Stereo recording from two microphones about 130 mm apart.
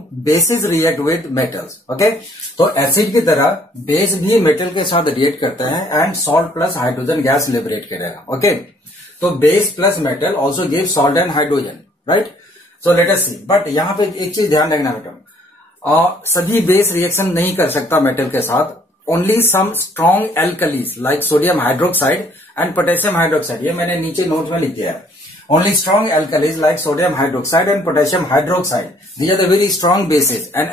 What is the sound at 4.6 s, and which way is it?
Speech, 35° left (ahead or behind).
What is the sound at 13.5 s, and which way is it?
Speech, 25° left (ahead or behind).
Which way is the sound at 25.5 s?
30° left (ahead or behind).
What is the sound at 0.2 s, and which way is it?
Speech, 25° left (ahead or behind).